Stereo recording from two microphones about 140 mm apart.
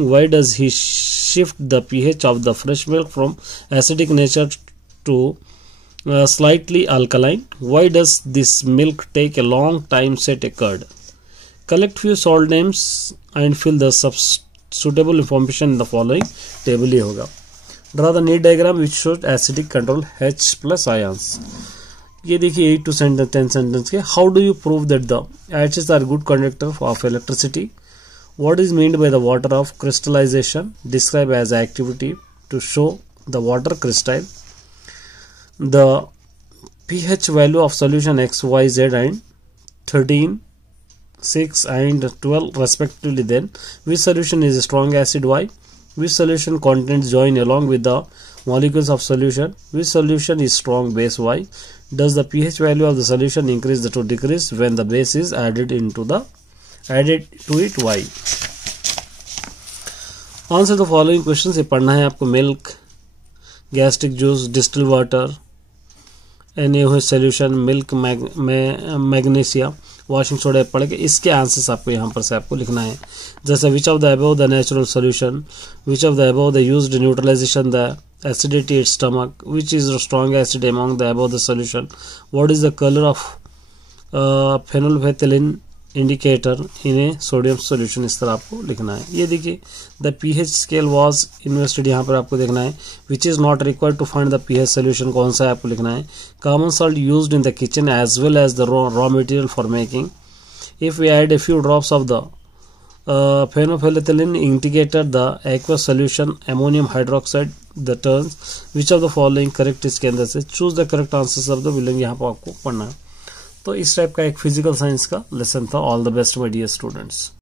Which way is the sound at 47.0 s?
20° right (ahead or behind).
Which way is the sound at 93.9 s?
30° right (ahead or behind).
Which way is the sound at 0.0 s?
45° right (ahead or behind).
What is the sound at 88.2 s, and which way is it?
Speech, 20° right (ahead or behind).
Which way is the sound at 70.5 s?
35° right (ahead or behind).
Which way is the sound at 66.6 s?
25° right (ahead or behind).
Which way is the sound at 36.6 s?
25° right (ahead or behind).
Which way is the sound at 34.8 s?
20° right (ahead or behind).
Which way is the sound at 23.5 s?
25° right (ahead or behind).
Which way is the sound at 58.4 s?
60° right (ahead or behind).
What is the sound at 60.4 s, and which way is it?
Speech, 20° right (ahead or behind).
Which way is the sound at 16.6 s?
25° right (ahead or behind).